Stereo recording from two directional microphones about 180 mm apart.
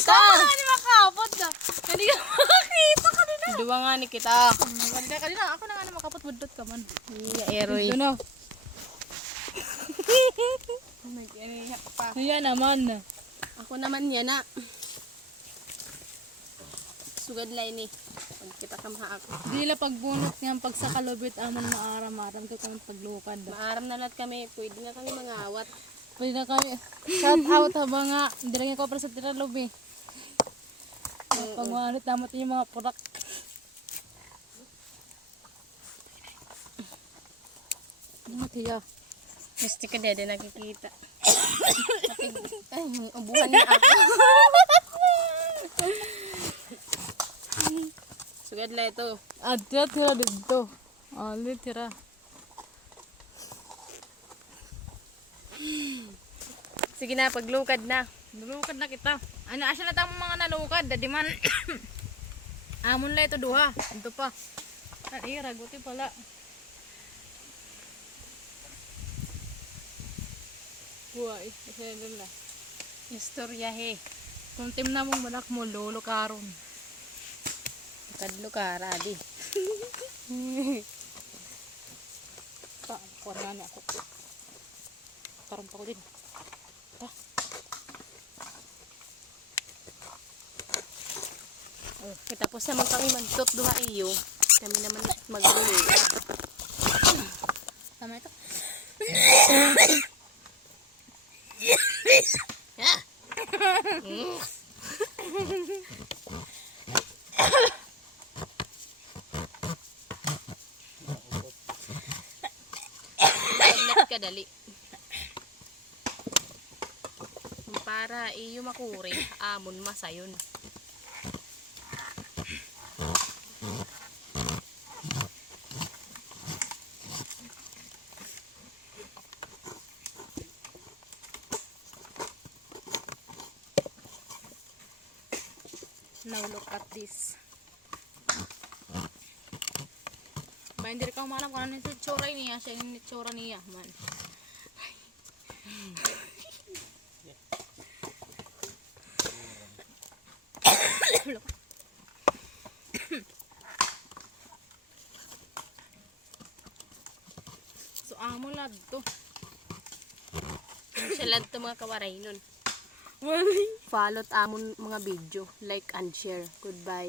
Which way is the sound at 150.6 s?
10° right (ahead or behind).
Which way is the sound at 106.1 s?
30° left (ahead or behind).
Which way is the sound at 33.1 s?
30° right (ahead or behind).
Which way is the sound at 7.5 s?
5° right (ahead or behind).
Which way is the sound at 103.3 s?
10° right (ahead or behind).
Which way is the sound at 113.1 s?
10° right (ahead or behind).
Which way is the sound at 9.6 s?
35° right (ahead or behind).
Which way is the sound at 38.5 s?
20° right (ahead or behind).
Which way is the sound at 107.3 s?
10° right (ahead or behind).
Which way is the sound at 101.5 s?
10° right (ahead or behind).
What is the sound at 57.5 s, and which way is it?
Speech, 10° right (ahead or behind).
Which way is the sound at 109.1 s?
30° left (ahead or behind).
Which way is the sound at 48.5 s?
35° right (ahead or behind).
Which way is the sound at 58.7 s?
5° left (ahead or behind).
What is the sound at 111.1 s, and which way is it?
Pig, 30° left (ahead or behind).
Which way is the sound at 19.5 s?
45° right (ahead or behind).